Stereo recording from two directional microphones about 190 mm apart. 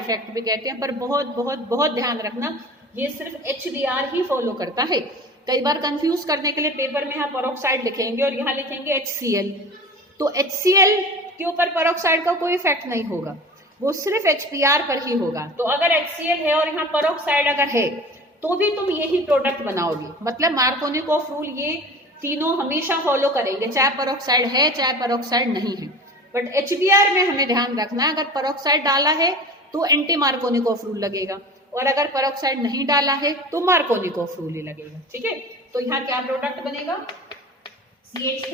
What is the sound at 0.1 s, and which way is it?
A woman's voice, 20° right (ahead or behind).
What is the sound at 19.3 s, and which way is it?
A woman's voice, 10° right (ahead or behind).